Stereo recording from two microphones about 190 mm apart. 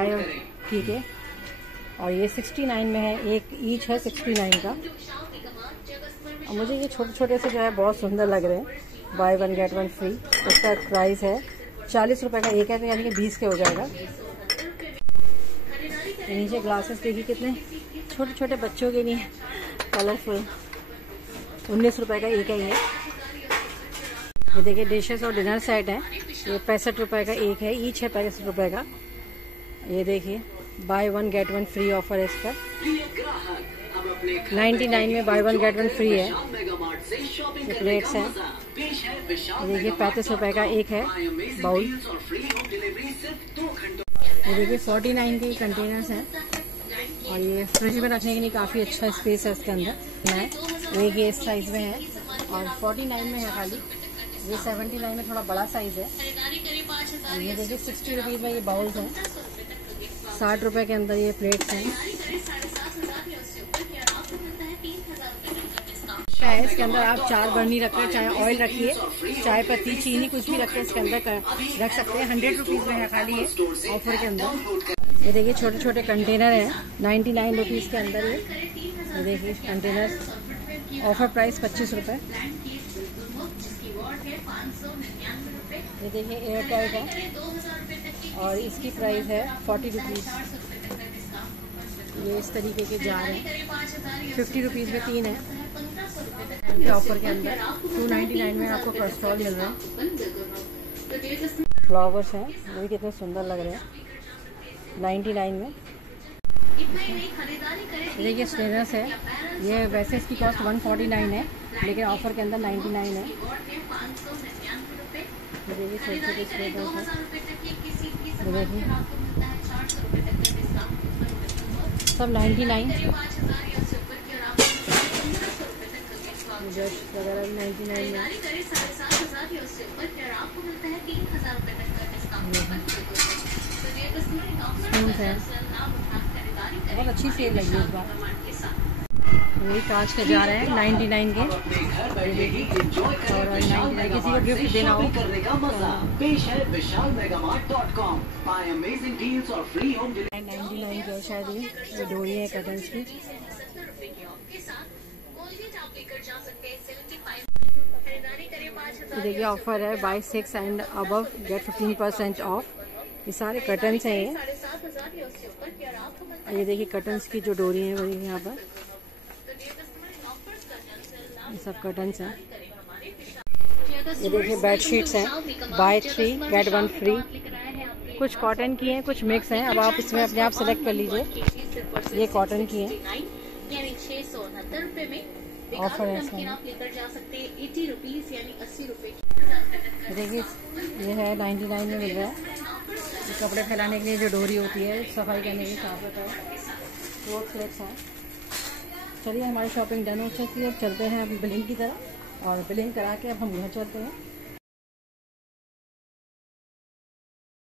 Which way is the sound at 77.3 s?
35° right (ahead or behind).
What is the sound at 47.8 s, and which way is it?
Speech, 65° right (ahead or behind).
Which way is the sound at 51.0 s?
50° right (ahead or behind).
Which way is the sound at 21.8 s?
10° right (ahead or behind).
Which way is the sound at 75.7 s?
70° right (ahead or behind).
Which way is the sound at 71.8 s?
55° right (ahead or behind).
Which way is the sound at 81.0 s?
70° right (ahead or behind).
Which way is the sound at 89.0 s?
35° right (ahead or behind).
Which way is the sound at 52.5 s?
25° right (ahead or behind).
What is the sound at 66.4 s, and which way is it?
A woman's voice, 55° right (ahead or behind).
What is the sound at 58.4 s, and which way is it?
A woman's voice, 35° right (ahead or behind).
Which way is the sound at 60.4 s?
60° right (ahead or behind).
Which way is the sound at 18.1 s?
5° right (ahead or behind).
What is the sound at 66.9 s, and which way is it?
A woman's voice, 40° right (ahead or behind).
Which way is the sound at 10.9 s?
15° right (ahead or behind).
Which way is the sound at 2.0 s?
10° right (ahead or behind).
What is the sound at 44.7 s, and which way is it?
A woman's voice, 55° right (ahead or behind).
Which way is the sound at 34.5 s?
Centre (ahead or behind).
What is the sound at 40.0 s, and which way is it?
A woman's voice, 5° right (ahead or behind).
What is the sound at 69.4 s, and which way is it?
Speech, 35° right (ahead or behind).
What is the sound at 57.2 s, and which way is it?
A woman's voice, 15° right (ahead or behind).